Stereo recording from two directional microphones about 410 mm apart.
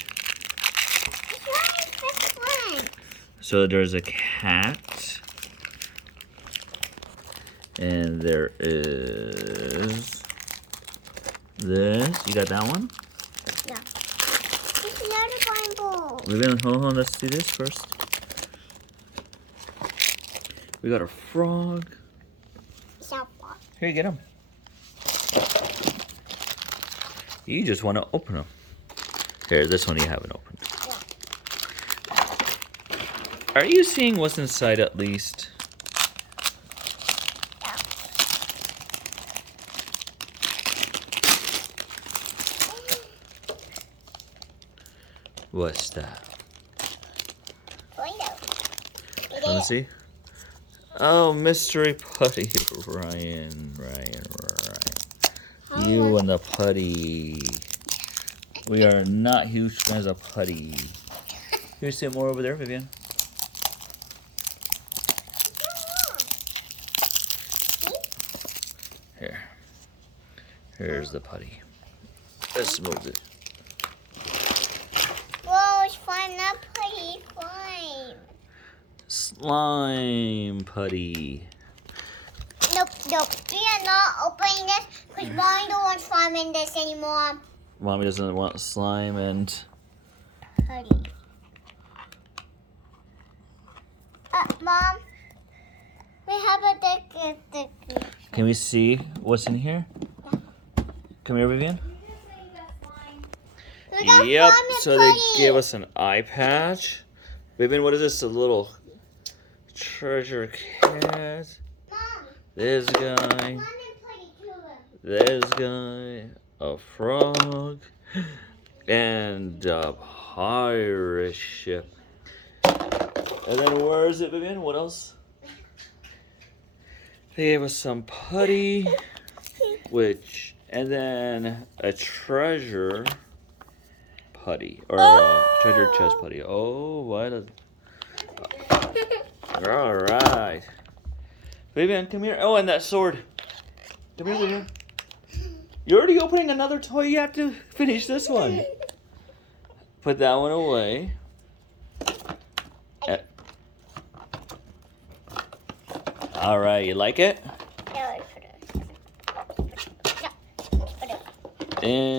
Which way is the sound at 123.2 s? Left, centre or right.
Centre.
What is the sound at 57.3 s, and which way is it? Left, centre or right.
Crunch, centre.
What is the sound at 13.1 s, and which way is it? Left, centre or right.
Crumpling, centre.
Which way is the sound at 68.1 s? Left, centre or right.
Left.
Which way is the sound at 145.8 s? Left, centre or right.
Centre.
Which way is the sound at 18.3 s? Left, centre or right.
Right.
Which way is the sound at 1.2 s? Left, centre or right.
Centre.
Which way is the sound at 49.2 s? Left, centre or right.
Centre.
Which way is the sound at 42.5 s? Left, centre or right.
Right.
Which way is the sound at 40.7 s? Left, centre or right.
Centre.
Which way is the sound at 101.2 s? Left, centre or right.
Centre.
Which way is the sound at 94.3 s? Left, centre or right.
Centre.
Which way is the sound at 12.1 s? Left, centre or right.
Centre.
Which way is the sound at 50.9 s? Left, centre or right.
Centre.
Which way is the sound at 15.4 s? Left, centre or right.
Right.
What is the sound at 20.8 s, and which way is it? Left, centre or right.
Speech, left.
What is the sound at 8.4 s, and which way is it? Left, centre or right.
Speech, centre.